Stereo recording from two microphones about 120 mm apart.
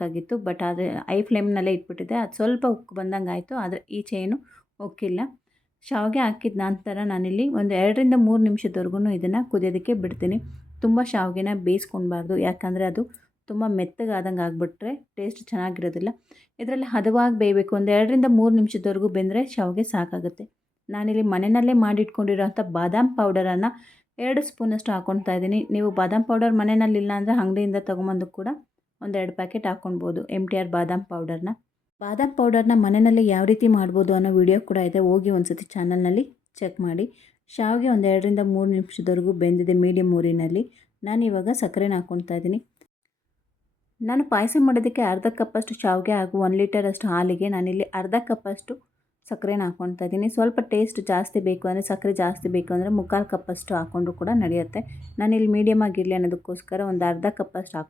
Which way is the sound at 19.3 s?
5° left (ahead or behind).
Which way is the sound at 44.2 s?
20° left (ahead or behind).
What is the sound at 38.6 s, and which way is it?
Speech, 55° left (ahead or behind).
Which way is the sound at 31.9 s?
90° left.